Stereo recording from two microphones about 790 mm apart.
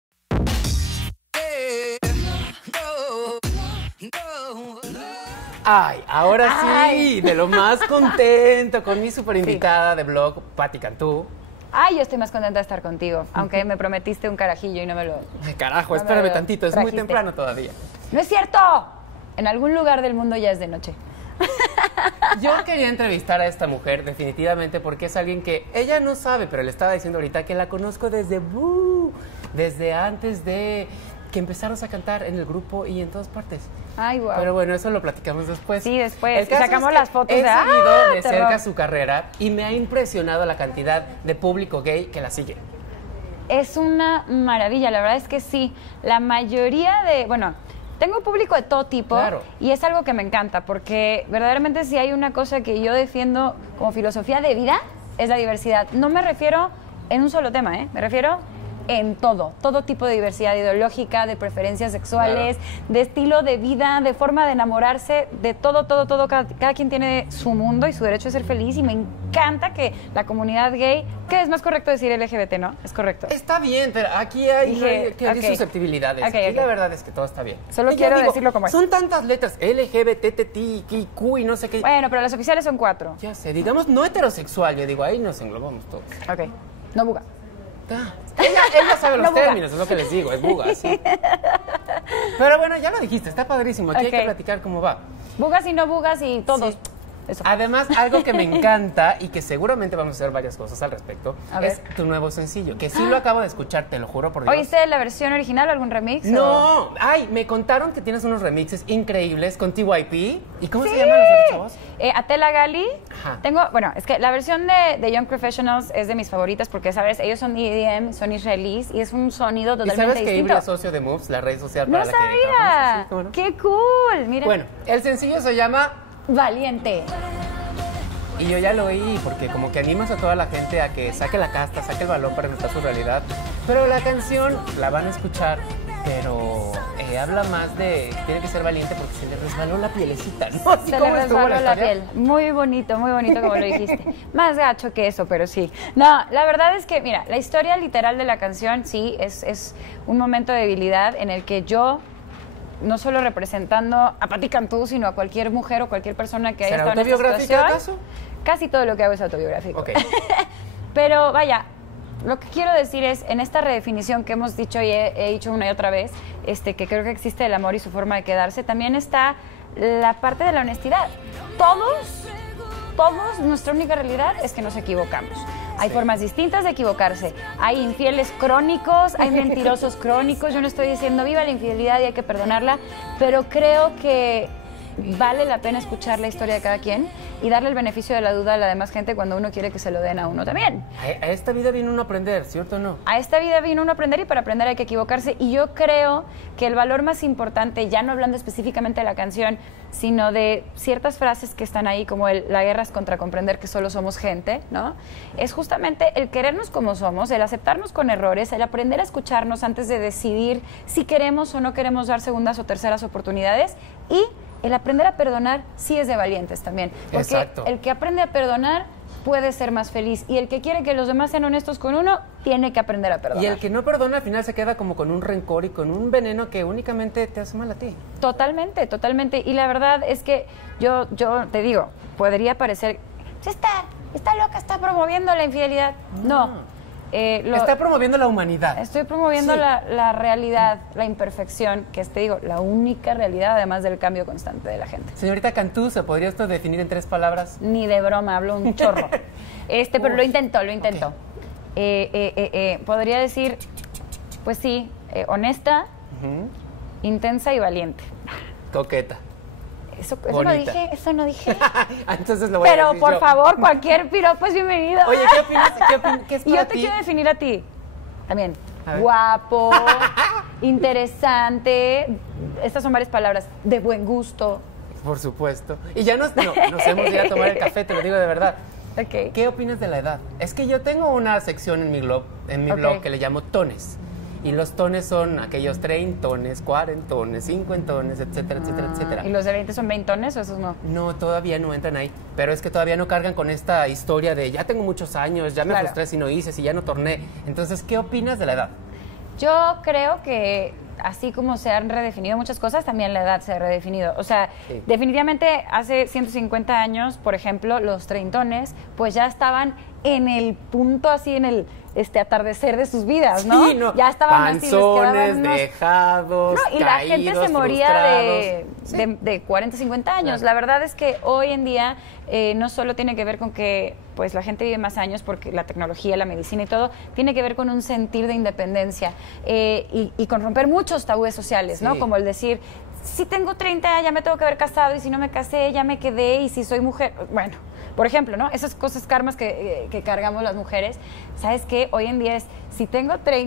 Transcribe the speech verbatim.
Ay, ahora sí, Ay. de lo más contento con mi super invitada sí. de blog, Pati Cantú. Ay, yo estoy más contenta de estar contigo, aunque me prometiste un carajillo y no me lo... Ay, carajo, no espérame lo tantito, es trajiste. muy temprano todavía. ¡No es cierto! En algún lugar del mundo ya es de noche. Yo quería entrevistar a esta mujer definitivamente porque es alguien que ella no sabe, pero le estaba diciendo ahorita que la conozco desde... Uh, desde antes de... que empezaron a cantar en el grupo y en todas partes. Ay, wow. Pero bueno, eso lo platicamos después. Sí, después. Sacamos es las fotos de... He seguido ¡Ah, de terror! cerca su carrera y me ha impresionado la cantidad de público gay que la sigue. Es una maravilla, la verdad es que sí. La mayoría de... Bueno, tengo público de todo tipo claro. y es algo que me encanta porque verdaderamente si hay una cosa que yo defiendo como filosofía de vida es la diversidad. No me refiero en un solo tema, ¿eh? Me refiero... en todo, todo tipo de diversidad ideológica, de preferencias sexuales, claro. de estilo de vida, de forma de enamorarse, de todo, todo, todo. Cada, cada quien tiene su mundo y su derecho a ser feliz y me encanta que la comunidad gay, que es más correcto decir L G B T, ¿no? Es correcto. Está bien, pero aquí hay, Dije, que hay okay. susceptibilidades. Okay, aquí okay. la verdad es que todo está bien. Solo y quiero digo, decirlo como es. Son tantas letras, L G B T, T, T, Q y no sé qué. Bueno, pero las oficiales son cuatro. Ya sé, digamos no heterosexual, yo digo, ahí nos englobamos todos. Ok, no buga. Ah, ella, ella sabe los no términos, buga. es lo que les digo, es buga, sí. Pero bueno, ya lo dijiste, está padrísimo, aquí okay. hay que platicar cómo va. Bugas y no bugas y todos. Sí. Eso. Además, algo que me encanta y que seguramente vamos a hacer varias cosas al respecto, es tu nuevo sencillo, que sí lo acabo de escuchar, te lo juro por Dios. ¿Oíste la versión original o algún remix? No, o... ay, me contaron que tienes unos remixes increíbles con T Y P. ¿Y cómo sí. se llaman los otros chavos? Eh, Atela Gali. Ajá. Tengo, bueno, es que la versión de, de Young Professionals es de mis favoritas porque, ¿sabes? Ellos son E D M, son israelíes y es un sonido totalmente distinto. ¿Y sabes que Ibra es socio de Moves, la red social para no la sabía. que trabajamos? ¿Sí? ¿No? ¡Qué cool! Mira. Bueno, el sencillo se llama... Valiente. Y yo ya lo oí porque como que animas a toda la gente a que saque la casta, saque el balón para enfrentar su realidad. Pero la canción la van a escuchar, pero eh, habla más de que tiene que ser valiente porque se le resbaló la pielecita, ¿no? Se le resbaló la, la piel. Muy bonito, muy bonito como lo dijiste. Más gacho que eso, pero sí. No, la verdad es que, mira, la historia literal de la canción, sí, es, es un momento de debilidad en el que yo... no solo representando a Pati Cantú, sino a cualquier mujer o cualquier persona que haya estado en esta situación. ¿Acaso? Casi todo lo que hago es autobiográfico. Okay. Pero vaya, lo que quiero decir es, en esta redefinición que hemos dicho y he, he dicho una y otra vez, este, que creo que existe el amor y su forma de quedarse, también está la parte de la honestidad. Todos Todos, nuestra única realidad es que nos equivocamos. Hay sí. formas distintas de equivocarse. Hay infieles crónicos, hay mentirosos crónicos. Yo no estoy diciendo viva la infidelidad y hay que perdonarla, pero creo que vale la pena escuchar la historia de cada quien y darle el beneficio de la duda a la demás gente cuando uno quiere que se lo den a uno también. A, a esta vida vino uno a aprender, ¿cierto o no? A esta vida vino uno a aprender y para aprender hay que equivocarse. Y yo creo que el valor más importante, ya no hablando específicamente de la canción, sino de ciertas frases que están ahí, como el, la guerra es contra comprender que solo somos gente, ¿no? Es justamente el querernos como somos, el aceptarnos con errores, el aprender a escucharnos antes de decidir si queremos o no queremos dar segundas o terceras oportunidades y el aprender a perdonar sí es de valientes también. Porque Exacto. el que aprende a perdonar puede ser más feliz. Y el que quiere que los demás sean honestos con uno, tiene que aprender a perdonar. Y el que no perdona al final se queda como con un rencor y con un veneno que únicamente te hace mal a ti. Totalmente, totalmente. Y la verdad es que yo, yo te digo, podría parecer, está, está loca, está promoviendo la infidelidad. No. no. Eh, lo, está promoviendo la humanidad. Estoy promoviendo sí. la, la realidad, la imperfección, que es, te digo, la única realidad, además del cambio constante de la gente. Señorita Cantú, ¿se podría esto definir en tres palabras? Ni de broma, hablo un chorro. este, pero Uf. lo intentó, lo intentó. Okay. Eh, eh, eh, eh, podría decir, pues sí, eh, honesta, uh-huh. intensa y valiente. Coqueta. Eso, eso no dije, eso no dije. Entonces lo voy Pero, a decir por yo. favor, cualquier piropo es bienvenido. Oye, ¿qué opinas? ¿Qué, opin ¿Qué es para Y yo te ti? quiero definir a ti también. A Guapo, interesante, estas son varias palabras, de buen gusto. Por supuesto. Y ya nos, no, nos hemos ido a tomar el café, te lo digo de verdad. Okay. ¿Qué opinas de la edad? Es que yo tengo una sección en mi blog, en mi okay. blog que le llamo tones. Y los tones son aquellos treintones, cuarentones, cincuentones, etcétera, etcétera, ah, etcétera. ¿Y los de veinte son veintones o esos no? No, todavía no entran ahí. Pero es que todavía no cargan con esta historia de ya tengo muchos años, ya me claro. frustré si no hice, si ya no torné. Entonces, ¿qué opinas de la edad? Yo creo que así como se han redefinido muchas cosas, también la edad se ha redefinido. O sea, sí. definitivamente hace ciento cincuenta años, por ejemplo, los treintones, pues ya estaban en el punto así, en el este atardecer de sus vidas, ¿no? Sí, no. Ya estaban panzones, así, dejados, no, y caídos, la gente se moría de, sí. de, de cuarenta, cincuenta años. Claro. La verdad es que hoy en día eh, no solo tiene que ver con que pues la gente vive más años porque la tecnología, la medicina y todo, tiene que ver con un sentir de independencia eh, y, y con romper muchos tabúes sociales, sí. ¿no? Como el decir, si tengo treinta, ya me tengo que haber casado, y si no me casé, ya me quedé, y si soy mujer, bueno, por ejemplo, ¿no? Esas cosas karmas que, que cargamos las mujeres, ¿sabes qué? Hoy en día es, si tengo treinta,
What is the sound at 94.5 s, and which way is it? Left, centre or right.
A woman's voice, right.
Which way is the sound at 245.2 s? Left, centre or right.
Right.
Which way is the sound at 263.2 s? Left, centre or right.
Left.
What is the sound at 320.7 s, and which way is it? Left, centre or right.
A woman's voice, left.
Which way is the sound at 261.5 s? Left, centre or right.
Right.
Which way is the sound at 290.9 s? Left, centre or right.
Right.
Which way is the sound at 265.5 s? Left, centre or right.
Left.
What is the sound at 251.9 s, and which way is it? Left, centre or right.
Speech, left.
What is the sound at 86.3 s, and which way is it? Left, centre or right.
A woman's voice, left.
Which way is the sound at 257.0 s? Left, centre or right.
Left.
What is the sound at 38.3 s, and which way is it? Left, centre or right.
Speech, right.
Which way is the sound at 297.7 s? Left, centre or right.
Right.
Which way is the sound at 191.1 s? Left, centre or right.
Right.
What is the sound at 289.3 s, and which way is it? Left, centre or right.
A woman's voice, left.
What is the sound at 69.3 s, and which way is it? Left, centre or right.
A woman's voice, left.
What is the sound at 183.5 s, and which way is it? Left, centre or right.
A woman's voice, left.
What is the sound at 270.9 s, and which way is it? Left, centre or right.
A woman's voice, left.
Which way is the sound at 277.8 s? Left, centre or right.
Right.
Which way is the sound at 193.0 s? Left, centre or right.
Left.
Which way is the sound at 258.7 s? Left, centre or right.
Right.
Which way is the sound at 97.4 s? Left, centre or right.
Right.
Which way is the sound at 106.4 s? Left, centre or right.
Right.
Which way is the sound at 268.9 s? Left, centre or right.
Right.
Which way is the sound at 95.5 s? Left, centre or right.
Left.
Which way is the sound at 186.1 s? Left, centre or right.
Centre.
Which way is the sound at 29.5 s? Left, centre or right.
Right.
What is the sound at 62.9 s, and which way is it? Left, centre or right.
A woman's voice, left.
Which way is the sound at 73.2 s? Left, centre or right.
Right.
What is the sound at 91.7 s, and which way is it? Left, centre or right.
Music, left.